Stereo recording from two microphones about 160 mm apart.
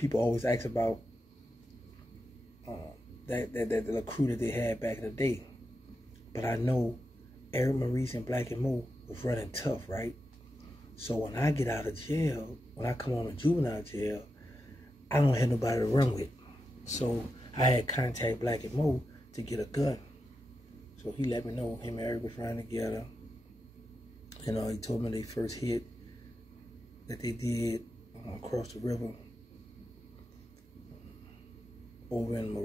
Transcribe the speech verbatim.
people always ask about uh, that, that, that the crew that they had back in the day. But I know Eric Maurice and Black and Mo was running tough, right? So when I get out of jail, when I come on to juvenile jail, I don't have nobody to run with. So I had contact Black and Mo to get a gun. So he let me know him and Eric was running together. You know, he told me they first hit that they did uh, across the river over in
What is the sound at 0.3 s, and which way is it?
Speech, 15° left (ahead or behind).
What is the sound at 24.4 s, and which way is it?
Speech, 20° left (ahead or behind).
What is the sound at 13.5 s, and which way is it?
Speech, 15° left (ahead or behind).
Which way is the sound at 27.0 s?
20° left (ahead or behind).